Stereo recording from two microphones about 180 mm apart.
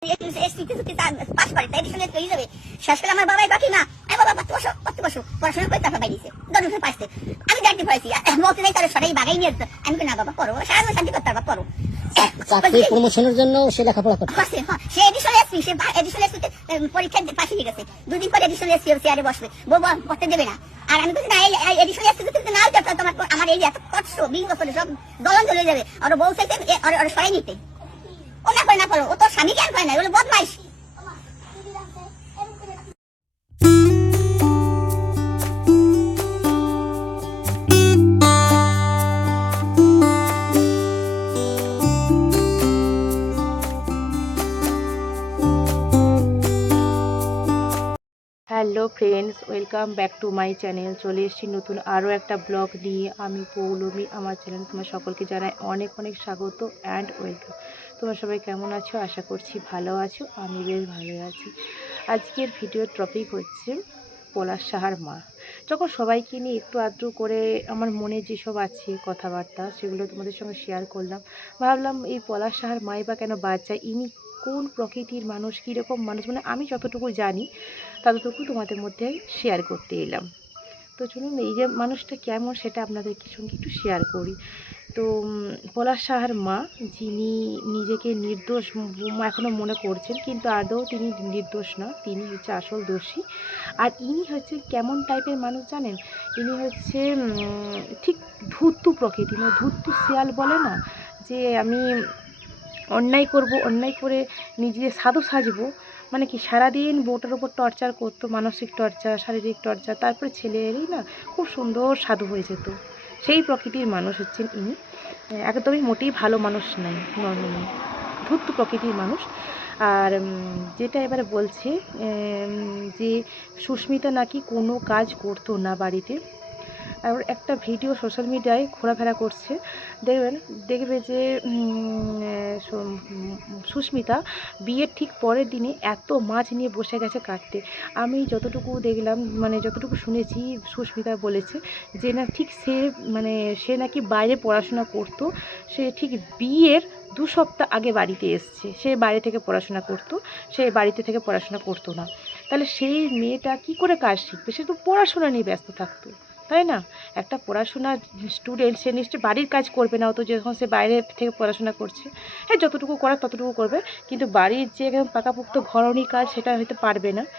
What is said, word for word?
Pass করে তাই এডিশনে তৈরি যাবে শেষ করে আমার বাবাই বাকি না আমি বাবা কত বসো কত বসো পড়াশোনা করে তারপর বাইরেছে দশ বছর পাইছে আমি দেখতে পাইছি মতে নাই তার সবাই বাগাই নিয়ে আমি না বাবা পড়ো সারা শান্তি করতে পারবা পড়ো চাকরি প্রমোশনের জন্য সে লেখাপড়া করতে আছে হ্যাঁ সে এডিশনে এসপি সে এডিশনে এসপিতে পরীক্ষা পাশে হয়ে গেছে দুদিন পরে এডিশনে এসপি চেয়ারে বসবে বাবা পড়তে দেবে না আর আমি বলছি না এই এডিশনে এসপি যদি না হতো তোমার আমার এই এত কষ্ট বিশ বছরে সব দলন চলে যাবে আর বউ চাইতে আর সরাই নিতে ও না করে না করো ও তো স্বামী কেন করে না এগুলো বদমাইশ hello friends, welcome back to my channel. চলে এসেছি নতুন আরও একটা ব্লগ নিয়ে। আমি পৌলমী, আমার চ্যানেল তোমার সকলকে জানাই অনেক অনেক স্বাগত অ্যান্ড ওয়েলকাম। তোমরা সবাই কেমন আছো? আশা করছি ভালো আছো। আমি বেশ ভালো আছি। আজকের ভিডিওর টপিক হচ্ছে পলাশ সাহার মা। যখন সবাইকে নিয়ে একটু আধটু করে আমার মনে যেসব আছে কথাবার্তা সেগুলো তোমাদের সঙ্গে শেয়ার করলাম। ভাবলাম এই পলাশ সাহার মাই বা কেন বাদ যায়, ইনি কোন প্রকৃতির মানুষ, কীরকম মানুষ, মানে আমি যতটুকু জানি ততটুকু তোমাদের মধ্যে শেয়ার করতে এলাম। তো চলুন এই যে মানুষটা কেমন সেটা আপনাদেরকে সঙ্গে একটু শেয়ার করি। তো পলাশ সাহার মা, যিনি নিজেকে নির্দোষ এখনও মনে করছেন, কিন্তু আদৌ তিনি নির্দোষ না, তিনি হচ্ছে আসল দোষী। আর ইনি হচ্ছে কেমন টাইপের মানুষ জানেন? ইনি হচ্ছে ঠিক ধূর্ত প্রকৃতি, মানে ধূর্ত শিয়াল বলে না, যে আমি অন্যায় করব, অন্যায় করে নিজে সাধু সাজবো, মানে কি সারাদিন বউটার উপর টর্চার করতো, মানসিক টর্চার, শারীরিক টর্চার, তারপরে ছেলে এলেই না খুব সুন্দর সাধু হয়ে যেত। সেই প্রকৃতির মানুষ হচ্ছেন ইনি। একদমই মোটেই ভালো মানুষ নাই, ধূর্ত প্রকৃতির মানুষ। আর যেটা এবারে বলছে যে সুস্মিতা নাকি কোনো কাজ করতো না বাড়িতে। আর একটা ভিডিও সোশ্যাল মিডিয়ায় ঘোরাফেরা করছে, দেখবেন দেখবে যে সুস্মিতা বিয়ের ঠিক পরের দিনে এত মাছ নিয়ে বসে গেছে কাটতে। আমি যতটুকু দেখলাম, মানে যতটুকু শুনেছি, সুস্মিতা বলেছে যে না ঠিক সে মানে সে নাকি বাইরে পড়াশোনা করতো, সে ঠিক বিয়ের দু সপ্তাহ আগে বাড়িতে এসছে। সে বাইরে থেকে পড়াশোনা করতো, সে বাড়িতে থেকে পড়াশোনা করতো না। তাহলে সেই মেয়েটা কি করে কাজ শিখবে? সে তো পড়াশোনা নিয়ে ব্যস্ত থাকতো, তাই না? একটা পড়াশোনার স্টুডেন্ট, সে নিশ্চয়ই বাড়ির কাজ করবে না, অত যখন সে বাইরে থেকে পড়াশোনা করছে। হ্যাঁ, যতটুকু করার ততটুকু করবে, কিন্তু বাড়ির যে একদম পাকাপোক্ত ঘরণী কাজ সেটা হয়তো পারবে না।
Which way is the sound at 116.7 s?
60° left (ahead or behind).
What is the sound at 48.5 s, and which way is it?
Speech, 5° right (ahead or behind).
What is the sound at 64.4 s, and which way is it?
Speech, 10° right (ahead or behind).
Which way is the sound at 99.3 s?
45° left (ahead or behind).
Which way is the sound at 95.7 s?
10° right (ahead or behind).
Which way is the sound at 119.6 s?
10° right (ahead or behind).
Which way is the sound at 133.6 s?
5° right (ahead or behind).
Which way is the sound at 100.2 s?
5° right (ahead or behind).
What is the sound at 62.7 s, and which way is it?
Speech, 10° right (ahead or behind).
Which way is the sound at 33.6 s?
Centre (ahead or behind).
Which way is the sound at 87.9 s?
10° right (ahead or behind).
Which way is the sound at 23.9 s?
Centre (ahead or behind).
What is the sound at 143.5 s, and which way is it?
Speech, 10° right (ahead or behind).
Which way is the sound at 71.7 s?
10° right (ahead or behind).